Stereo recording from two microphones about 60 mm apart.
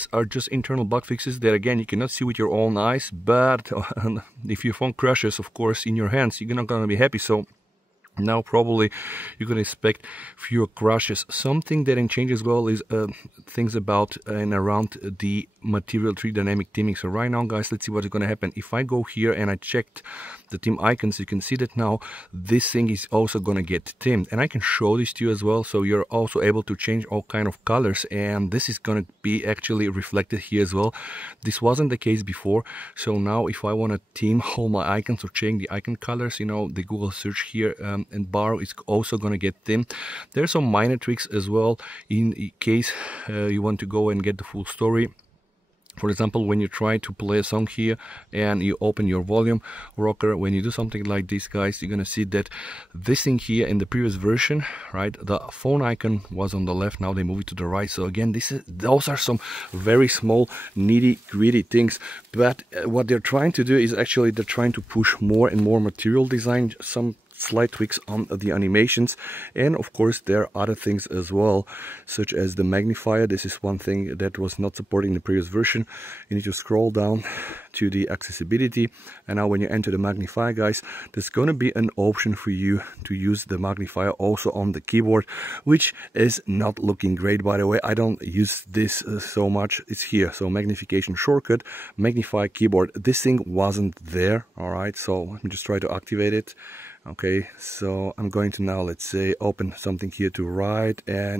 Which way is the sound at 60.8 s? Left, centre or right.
Right.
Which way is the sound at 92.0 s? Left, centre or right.
Right.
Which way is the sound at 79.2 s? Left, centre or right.
Right.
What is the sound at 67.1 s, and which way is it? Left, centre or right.
Speech, right.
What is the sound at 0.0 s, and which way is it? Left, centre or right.
Speech, right.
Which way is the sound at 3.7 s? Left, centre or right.
Right.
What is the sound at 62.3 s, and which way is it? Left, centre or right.
Speech, centre.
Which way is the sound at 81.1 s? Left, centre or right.
Right.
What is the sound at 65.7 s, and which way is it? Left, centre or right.
Speech, right.